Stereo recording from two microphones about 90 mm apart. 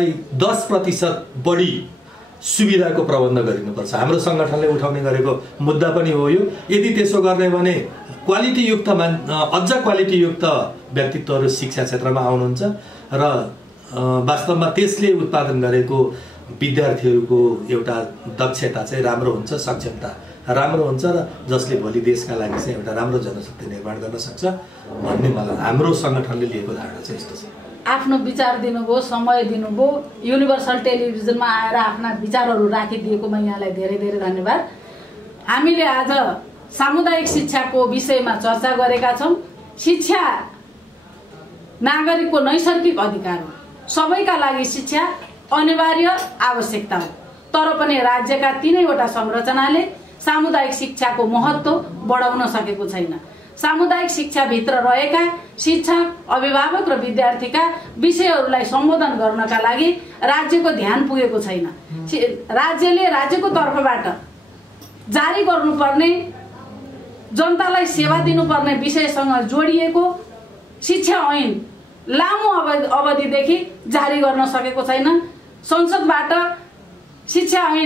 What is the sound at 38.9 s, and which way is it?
A woman's voice, 15° left (ahead or behind).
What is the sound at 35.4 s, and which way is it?
A woman's voice, 15° left (ahead or behind).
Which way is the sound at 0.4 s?
10° right (ahead or behind).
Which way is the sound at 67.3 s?
10° left (ahead or behind).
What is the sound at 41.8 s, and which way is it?
A woman's voice, 15° left (ahead or behind).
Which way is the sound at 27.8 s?
10° left (ahead or behind).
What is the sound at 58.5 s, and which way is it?
A woman's voice, 15° left (ahead or behind).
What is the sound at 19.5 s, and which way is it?
A man's voice, 5° right (ahead or behind).